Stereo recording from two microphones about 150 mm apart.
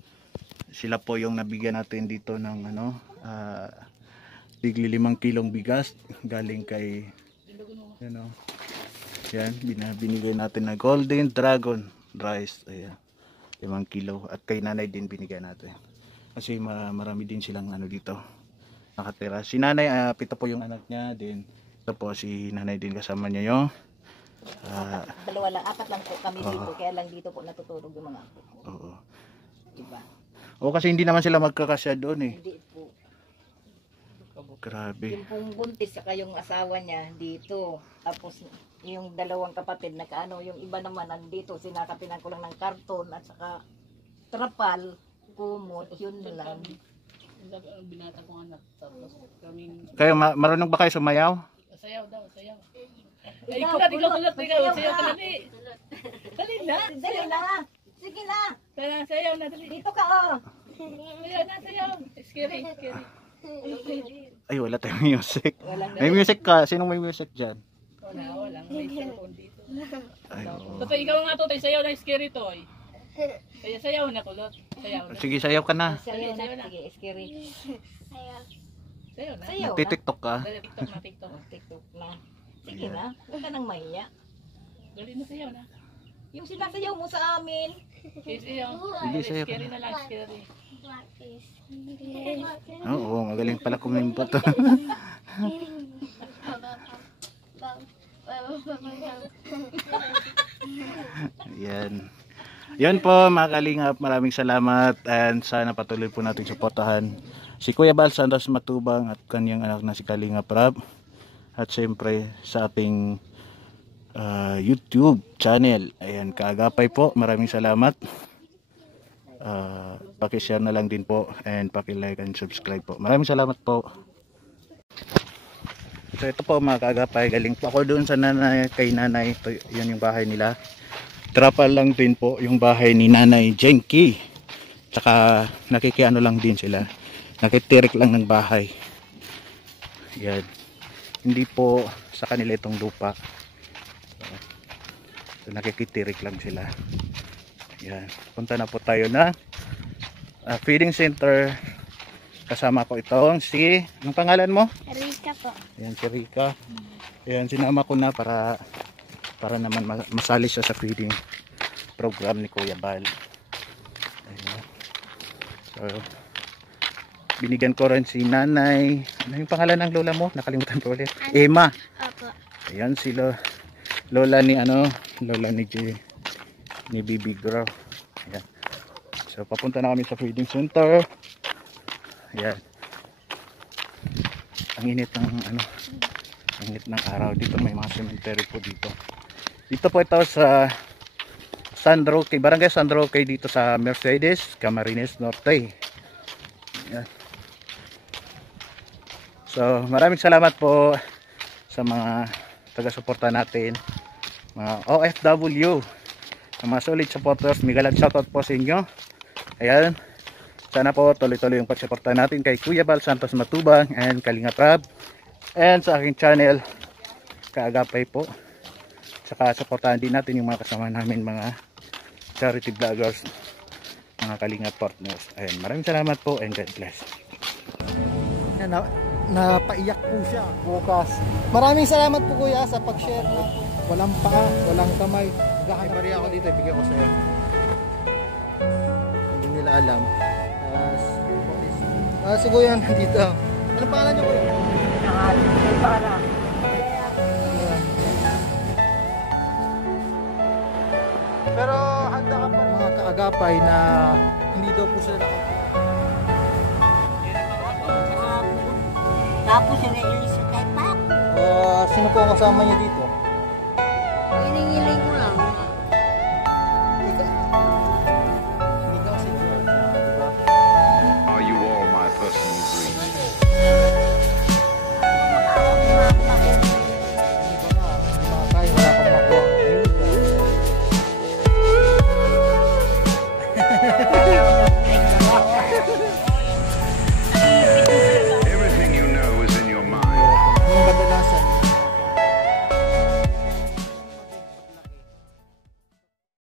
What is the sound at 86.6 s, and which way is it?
Speech, 80° left.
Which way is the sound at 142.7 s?
Centre (ahead or behind).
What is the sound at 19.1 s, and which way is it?
Speech, 10° left (ahead or behind).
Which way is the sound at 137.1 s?
50° left (ahead or behind).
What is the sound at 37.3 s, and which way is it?
Speech, 75° left (ahead or behind).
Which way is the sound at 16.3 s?
45° left (ahead or behind).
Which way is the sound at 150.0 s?
5° left (ahead or behind).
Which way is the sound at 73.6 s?
65° right (ahead or behind).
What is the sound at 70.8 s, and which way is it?
Speech, 60° right (ahead or behind).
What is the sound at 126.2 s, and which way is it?
Speech, 10° left (ahead or behind).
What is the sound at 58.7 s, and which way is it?
Speech, 80° right.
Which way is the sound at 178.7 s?
25° right (ahead or behind).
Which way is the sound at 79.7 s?
15° left (ahead or behind).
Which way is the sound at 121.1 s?
75° left (ahead or behind).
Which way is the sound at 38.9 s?
20° left (ahead or behind).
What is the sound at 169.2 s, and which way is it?
Speech, 5° left (ahead or behind).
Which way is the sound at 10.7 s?
15° left (ahead or behind).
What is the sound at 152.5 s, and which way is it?
Speech, 15° left (ahead or behind).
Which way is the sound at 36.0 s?
90° left.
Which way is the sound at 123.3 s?
35° left (ahead or behind).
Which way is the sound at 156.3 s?
40° left (ahead or behind).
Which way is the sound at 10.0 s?
30° left (ahead or behind).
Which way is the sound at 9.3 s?
90° left.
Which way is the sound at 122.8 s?
45° left (ahead or behind).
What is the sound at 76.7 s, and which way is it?
Speech, 60° left (ahead or behind).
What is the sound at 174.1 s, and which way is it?
Speech, 25° left (ahead or behind).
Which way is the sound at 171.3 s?
20° left (ahead or behind).